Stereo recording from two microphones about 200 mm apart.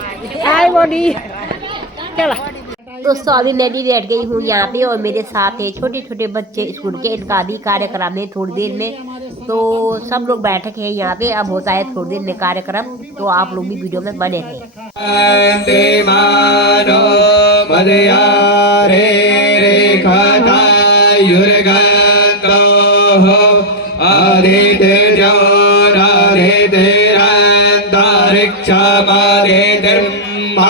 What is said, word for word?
हाय body चलो दोस्तों अभी मैं भी बैठ गई हूँ यहाँ पे और मेरे साथ है छोटे छोटे बच्चे स्कूल के। इनका भी कार्यक्रम है थोड़ी देर में, तो सब लोग बैठक है यहाँ पे। अब होता है थोड़ी देर में कार्यक्रम, तो आप लोग भी वीडियो में बने हैं।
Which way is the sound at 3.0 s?
20° right (ahead or behind).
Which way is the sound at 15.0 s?
55° left (ahead or behind).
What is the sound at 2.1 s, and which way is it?
Speech, centre (ahead or behind).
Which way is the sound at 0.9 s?
5° left (ahead or behind).